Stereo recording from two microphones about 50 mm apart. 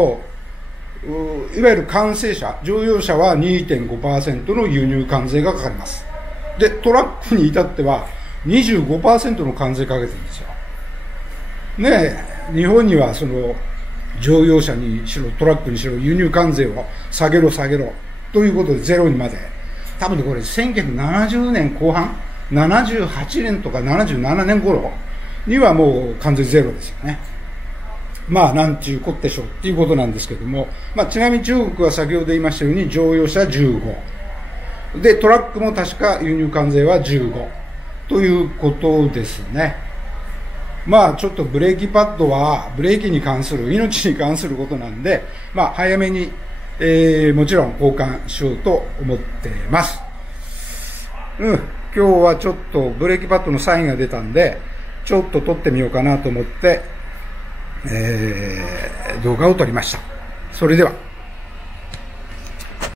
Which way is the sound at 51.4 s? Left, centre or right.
Right.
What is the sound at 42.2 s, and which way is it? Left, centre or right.
A man's voice, centre.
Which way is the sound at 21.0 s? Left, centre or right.
Right.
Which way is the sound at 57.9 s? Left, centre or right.
Right.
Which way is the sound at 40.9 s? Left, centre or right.
Centre.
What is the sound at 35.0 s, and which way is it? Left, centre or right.
Speech, right.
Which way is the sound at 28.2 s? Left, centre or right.
Right.